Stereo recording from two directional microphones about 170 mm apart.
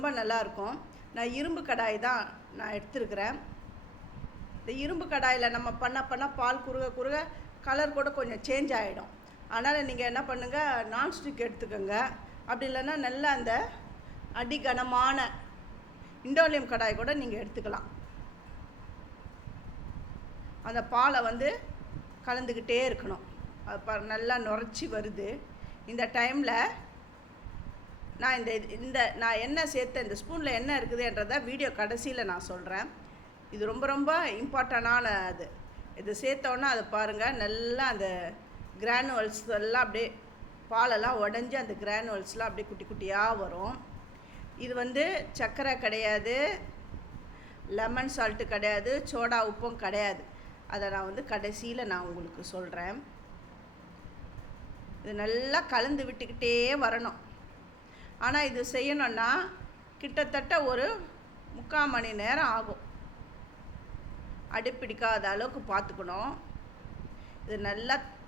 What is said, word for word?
ரொம்ப நல்லாயிருக்கும். நான் இரும்பு கடாய் தான் நான் எடுத்துருக்கிறேன். இந்த இரும்பு கடாயில் நம்ம பண்ண பண்ண பால் குறுக குறுக கலர் கூட கொஞ்சம் சேஞ்ச் ஆகிடும். அதனால் நீங்கள் என்ன பண்ணுங்கள், நான்ஸ்டிக் எடுத்துக்கோங்க. அப்படி இல்லைன்னா நல்ல அந்த அடிகனமான இண்டோலியம் கடாய் கூட நீங்கள் எடுத்துக்கலாம். அந்த பாலை வந்து கலந்துக்கிட்டே இருக்கணும். அது நல்லா நுரைச்சி வருது. இந்த டைமில் நான் இந்த இந்த நான் என்ன சேர்த்த இந்த ஸ்பூனில் என்ன இருக்குதுன்றதை வீடியோ கடைசியில் நான் சொல்கிறேன். இது ரொம்ப ரொம்ப இம்பார்ட்டண்டான அது. இது சேர்த்தோன்னா அதை பாருங்கள், நல்லா அந்த கிரானுவல்ஸ் எல்லாம் அப்படியே பாலெல்லாம் உடஞ்சி அந்த கிரானுவல்ஸ்லாம் அப்படியே குட்டி குட்டியாக வரும். இது வந்து சர்க்கரை கிடையாது, லெமன் சால்ட்டு கிடையாது, சோடா உப்பும் கிடையாது. அதை நான் வந்து கடைசியில் நான் உங்களுக்கு சொல்கிறேன். இது நல்லா கலந்து விட்டுக்கிட்டே வரணும். ஆனால் இது செய்யணுன்னா கிட்டத்தட்ட ஒரு முக்கால் மணி நேரம் ஆகும். அடிப்பிடிக்காத அளவுக்கு பார்த்துக்கணும். இது நல்லா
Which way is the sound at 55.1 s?
Centre (ahead or behind).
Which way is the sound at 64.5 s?
Centre (ahead or behind).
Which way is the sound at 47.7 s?
Centre (ahead or behind).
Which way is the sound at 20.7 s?
Centre (ahead or behind).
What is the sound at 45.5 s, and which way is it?
A woman's voice, 5° left (ahead or behind).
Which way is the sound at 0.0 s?
5° left (ahead or behind).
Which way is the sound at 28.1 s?
Centre (ahead or behind).